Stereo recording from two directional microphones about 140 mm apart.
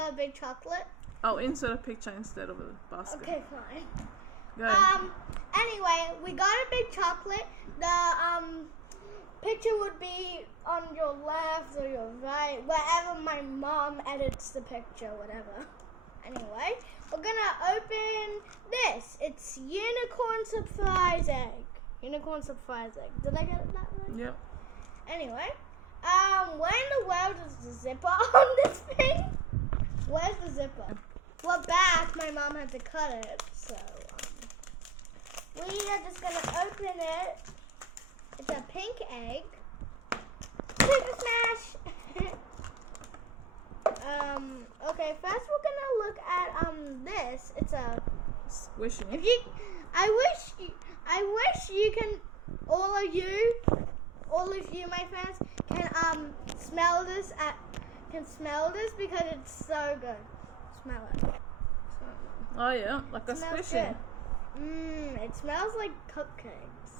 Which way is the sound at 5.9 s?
15° left (ahead or behind).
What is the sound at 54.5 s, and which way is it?
A child's voice, 15° left (ahead or behind).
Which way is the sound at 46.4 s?
15° left (ahead or behind).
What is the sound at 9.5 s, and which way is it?
Speech, 15° left (ahead or behind).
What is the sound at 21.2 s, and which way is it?
A child's voice, 25° left (ahead or behind).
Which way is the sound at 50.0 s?
15° left (ahead or behind).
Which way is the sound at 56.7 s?
10° left (ahead or behind).